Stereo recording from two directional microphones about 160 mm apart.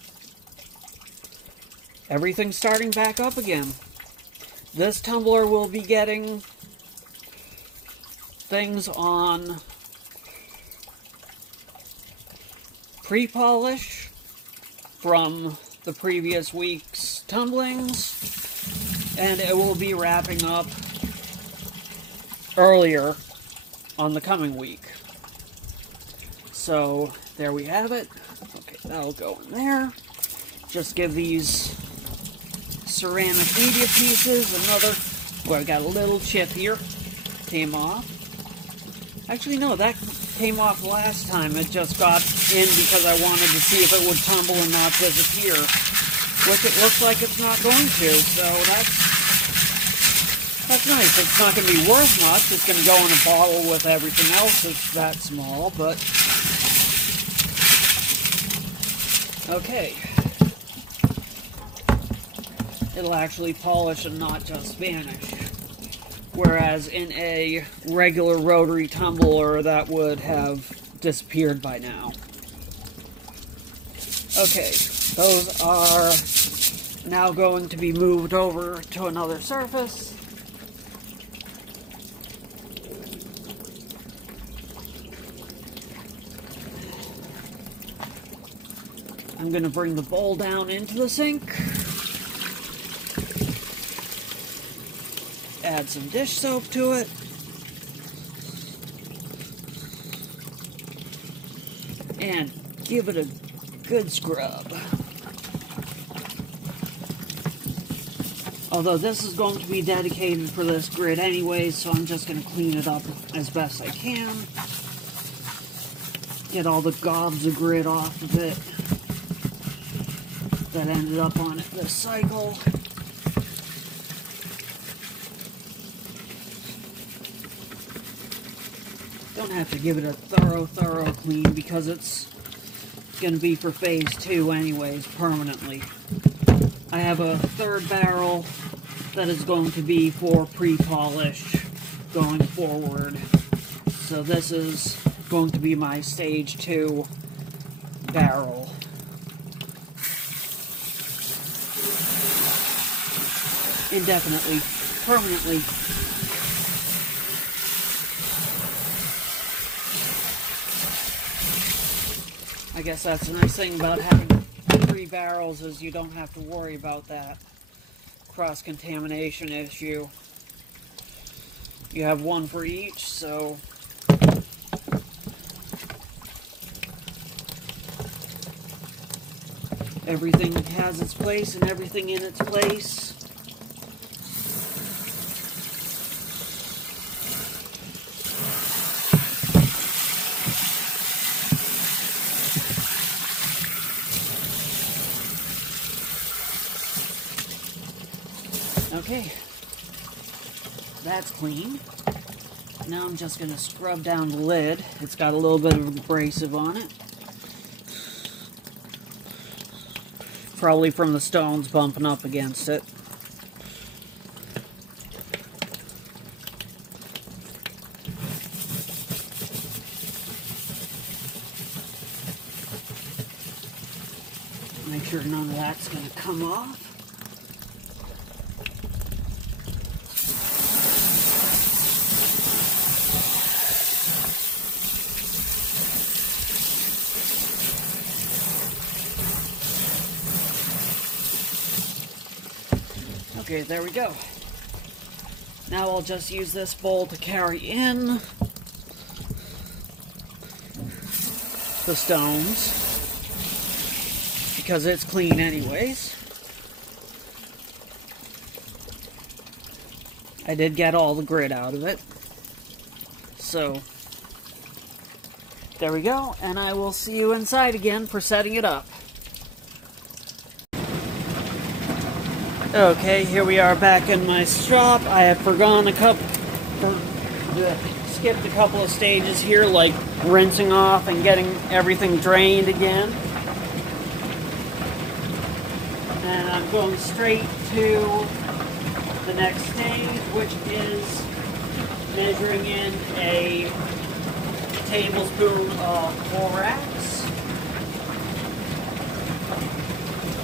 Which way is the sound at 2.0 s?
90° right.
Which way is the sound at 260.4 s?
70° right (ahead or behind).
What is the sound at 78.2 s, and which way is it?
Speech, 20° right (ahead or behind).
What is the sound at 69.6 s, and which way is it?
Speech, 90° right.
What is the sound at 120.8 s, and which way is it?
Speech, 55° right (ahead or behind).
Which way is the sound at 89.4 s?
90° right.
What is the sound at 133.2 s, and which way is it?
Speech, 55° right (ahead or behind).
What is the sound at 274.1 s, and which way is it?
Speech, 45° right (ahead or behind).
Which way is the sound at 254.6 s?
75° right (ahead or behind).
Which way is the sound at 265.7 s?
15° left (ahead or behind).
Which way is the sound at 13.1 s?
90° right.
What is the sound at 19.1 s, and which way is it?
Speech, 90° right.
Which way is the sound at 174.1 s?
Centre (ahead or behind).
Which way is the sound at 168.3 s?
75° right (ahead or behind).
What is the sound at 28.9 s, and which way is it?
Speech, 90° right.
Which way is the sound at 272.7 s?
Centre (ahead or behind).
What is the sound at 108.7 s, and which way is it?
Speech, 50° right (ahead or behind).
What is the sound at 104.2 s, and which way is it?
Speech, 70° right (ahead or behind).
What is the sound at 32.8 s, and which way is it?
Speech, 90° right.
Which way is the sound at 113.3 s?
60° right (ahead or behind).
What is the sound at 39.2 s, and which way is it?
Speech, 90° right.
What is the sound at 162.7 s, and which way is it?
Speech, 75° right (ahead or behind).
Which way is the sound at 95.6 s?
75° right (ahead or behind).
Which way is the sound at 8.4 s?
90° right.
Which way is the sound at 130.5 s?
65° right (ahead or behind).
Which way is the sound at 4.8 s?
85° right.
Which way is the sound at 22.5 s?
80° right.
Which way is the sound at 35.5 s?
90° right.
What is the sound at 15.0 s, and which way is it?
Speech, 90° right.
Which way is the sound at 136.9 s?
65° right (ahead or behind).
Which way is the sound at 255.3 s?
90° right.